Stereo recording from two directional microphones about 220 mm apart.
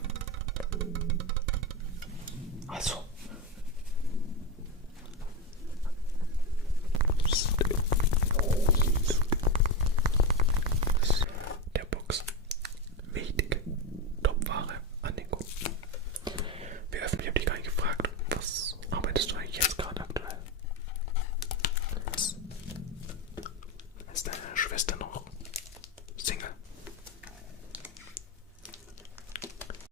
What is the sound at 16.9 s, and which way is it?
Whispering, 50° right (ahead or behind).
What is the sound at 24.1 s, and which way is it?
Whispering, 35° left (ahead or behind).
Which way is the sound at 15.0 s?
50° right (ahead or behind).